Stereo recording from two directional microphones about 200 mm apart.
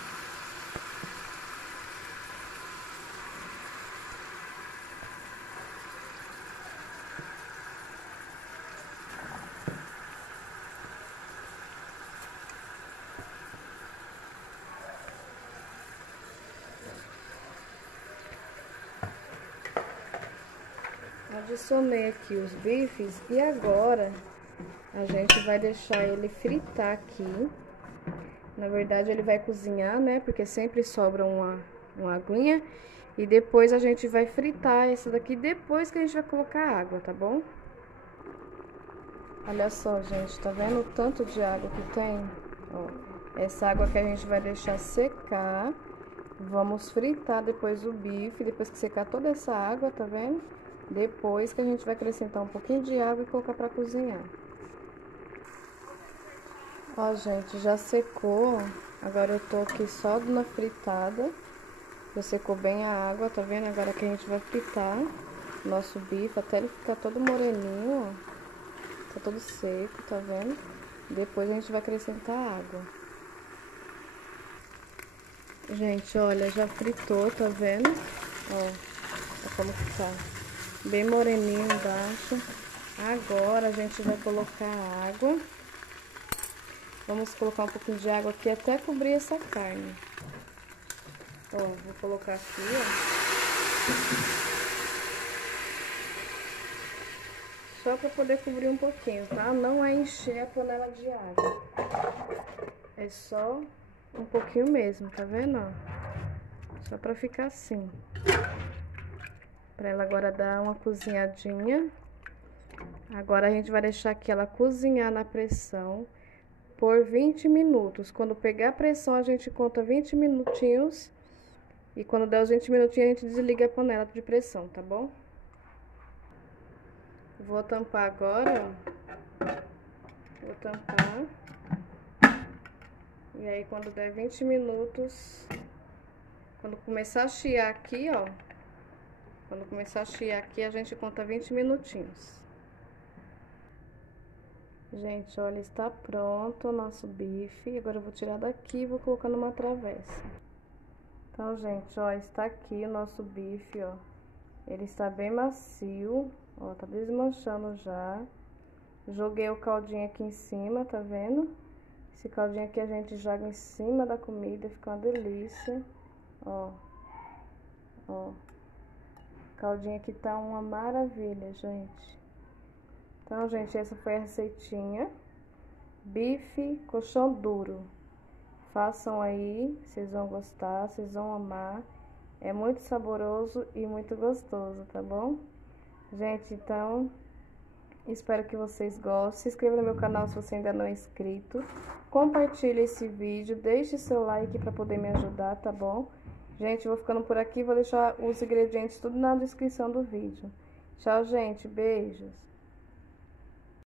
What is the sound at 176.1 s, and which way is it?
A woman's voice, 10° right (ahead or behind).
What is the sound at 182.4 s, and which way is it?
A woman's voice, 10° right (ahead or behind).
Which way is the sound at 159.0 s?
10° right (ahead or behind).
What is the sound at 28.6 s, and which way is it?
A woman's voice, 45° right (ahead or behind).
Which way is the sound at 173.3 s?
15° right (ahead or behind).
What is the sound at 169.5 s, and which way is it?
A woman's voice, 15° right (ahead or behind).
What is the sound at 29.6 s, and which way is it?
A woman's voice, 50° right (ahead or behind).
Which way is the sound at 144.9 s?
25° right (ahead or behind).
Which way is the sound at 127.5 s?
45° right (ahead or behind).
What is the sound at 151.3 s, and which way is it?
Speech, 10° right (ahead or behind).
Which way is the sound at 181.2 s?
10° right (ahead or behind).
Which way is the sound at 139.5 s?
40° right (ahead or behind).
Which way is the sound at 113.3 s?
50° right (ahead or behind).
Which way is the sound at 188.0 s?
10° right (ahead or behind).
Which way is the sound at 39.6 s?
25° right (ahead or behind).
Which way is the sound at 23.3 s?
45° right (ahead or behind).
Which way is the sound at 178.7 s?
10° right (ahead or behind).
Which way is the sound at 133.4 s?
40° right (ahead or behind).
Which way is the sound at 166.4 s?
15° right (ahead or behind).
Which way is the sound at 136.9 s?
50° right (ahead or behind).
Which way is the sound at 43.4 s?
30° right (ahead or behind).